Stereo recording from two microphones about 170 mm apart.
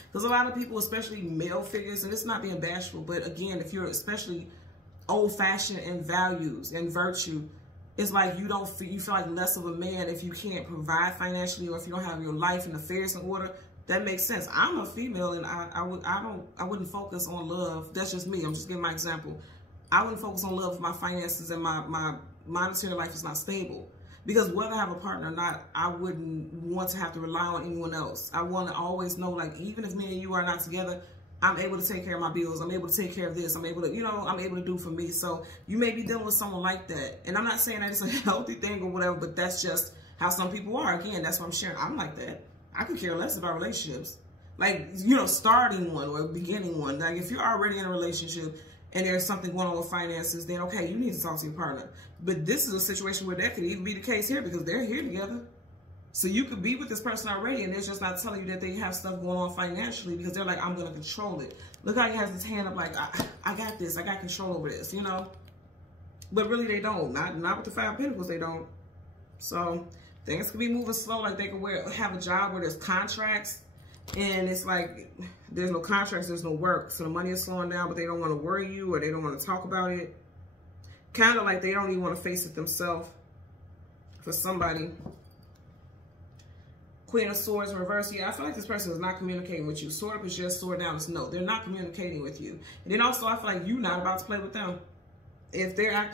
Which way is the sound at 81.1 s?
15° right (ahead or behind).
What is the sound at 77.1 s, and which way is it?
Speech, 15° right (ahead or behind).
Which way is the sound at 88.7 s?
15° right (ahead or behind).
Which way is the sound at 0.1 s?
20° right (ahead or behind).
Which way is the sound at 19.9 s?
20° right (ahead or behind).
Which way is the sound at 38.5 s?
20° right (ahead or behind).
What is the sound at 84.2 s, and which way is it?
Speech, 15° right (ahead or behind).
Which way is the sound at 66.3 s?
15° right (ahead or behind).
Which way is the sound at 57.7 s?
15° right (ahead or behind).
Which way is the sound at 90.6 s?
20° right (ahead or behind).